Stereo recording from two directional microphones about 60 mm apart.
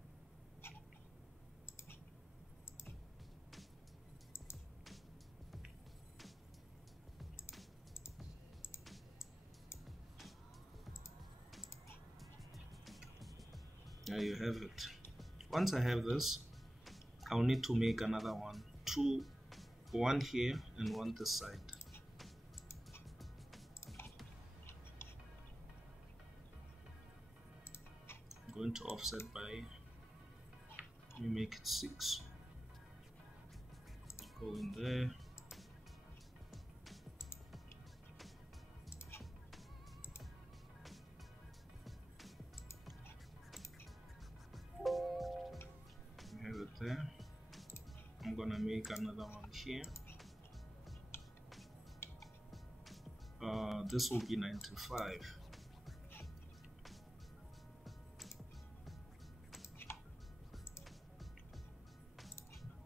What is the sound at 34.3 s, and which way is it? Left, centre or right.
Music, centre.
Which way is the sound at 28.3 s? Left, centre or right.
Centre.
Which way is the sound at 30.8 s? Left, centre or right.
Centre.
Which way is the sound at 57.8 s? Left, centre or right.
Centre.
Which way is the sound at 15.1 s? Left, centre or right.
Centre.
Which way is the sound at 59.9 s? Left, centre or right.
Left.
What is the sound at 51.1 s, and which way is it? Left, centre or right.
Music, left.